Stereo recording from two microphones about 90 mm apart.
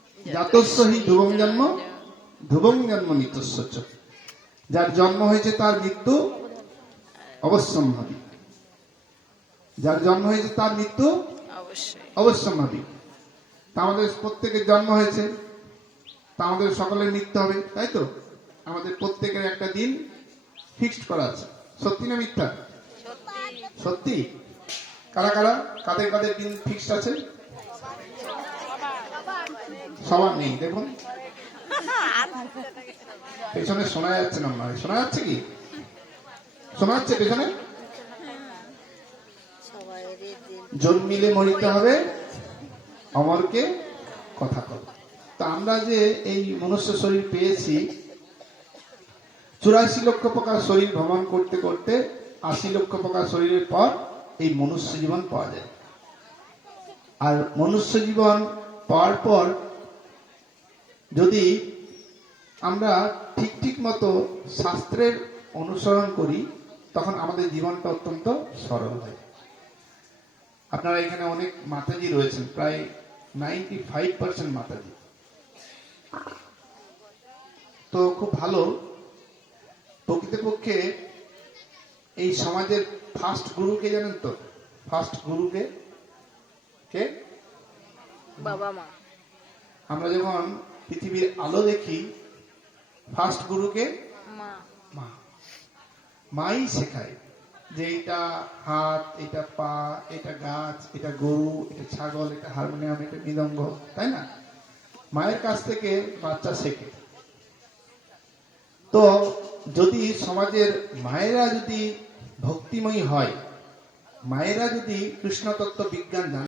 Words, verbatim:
জাতস্য হি ধ্রুবং জন্ম ধ্রুবং জন্ম মৃত্যুস্য চ। যার জন্ম হয়েছে তার মৃত্যু অবশ্যম্ভাবী, যার জন্ম হয়েছে তার মৃত্যু অবশ্যম্ভাবী। তা আমাদের প্রত্যেকের জন্ম হয়েছে, তা আমাদের সকলের মৃত্যু হবে, তাই তো? আমাদের প্রত্যেকের একটা দিন ফিক্সড করা আছে, সত্যি না মিথ্যা? সত্যি। কারা কারা কাদের কাদের দিন ফিক্সড আছে? সবার নেই, দেখুন পেছনে শোনা যাচ্ছে না, নয় শোনা যাচ্ছে কি? শোনা যাচ্ছে পেছনে? জন্মিলে মরিতে হবে, অমরকে কথা কর। তা আমরা যে এই মনুষ্য শরীর পেয়েছি, চুরাশি লক্ষ প্রকার শরীর ভ্রমণ করতে করতে আশি লক্ষ প্রকার শরীরের পর এই মনুষ্য জীবন পাওয়া যায়। আর মনুষ্য জীবন পাওয়ার পর যদি আমরা ঠিক ঠিক মতো শাস্ত্রের অনুসরণ করি, তখন আমাদের জীবনটা অত্যন্ত সরল হয়। আপনারা এখানে অনেক মাতাজি রয়েছেন, প্রায় নাইনটি ফাইভ পার্সেন্ট মাতাজি। তো খুব ভালো। প্রকৃতপক্ষে এই সমাজের ফার্স্ট গুরুকে জানেন তো? ফার্স্ট গুরুকে কে? বাবা মা। আমরা যখন পৃথিবীর আলো দেখি, ফার্স্ট গুরুকে মা। মাই শেখায় যে এটা হাত, এটা পা, এটা গাছ, এটা গরু, এটা ছাগল, এটা হারমোনিয়াম, এটা মৃদঙ্গ, তাই না? মায়ের কাছ থেকে বাচ্চা শেখে। তো যদি সমাজের মায়েরা যদি ভক্তিময়ী হয়, মায়েরা যদি কৃষ্ণ তত্ত্ব বিজ্ঞান জানে,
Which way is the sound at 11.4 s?
10° right (ahead or behind).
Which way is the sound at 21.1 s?
15° right (ahead or behind).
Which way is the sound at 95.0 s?
15° right (ahead or behind).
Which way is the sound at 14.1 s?
30° right (ahead or behind).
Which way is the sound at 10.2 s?
35° right (ahead or behind).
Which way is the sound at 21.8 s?
30° right (ahead or behind).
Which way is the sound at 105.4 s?
30° right (ahead or behind).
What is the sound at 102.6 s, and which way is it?
A man's voice, 20° right (ahead or behind).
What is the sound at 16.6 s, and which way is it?
Speech, 30° right (ahead or behind).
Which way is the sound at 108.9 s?
15° right (ahead or behind).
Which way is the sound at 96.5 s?
20° right (ahead or behind).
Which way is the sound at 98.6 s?
15° right (ahead or behind).